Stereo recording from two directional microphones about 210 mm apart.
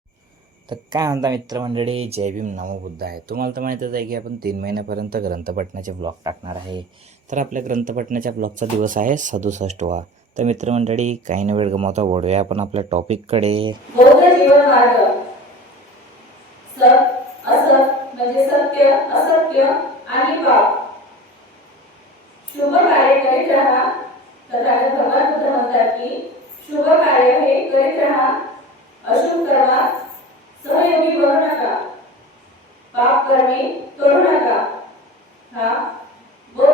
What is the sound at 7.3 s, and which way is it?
Speech, 35° right (ahead or behind).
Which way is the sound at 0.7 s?
20° right (ahead or behind).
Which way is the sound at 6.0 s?
20° right (ahead or behind).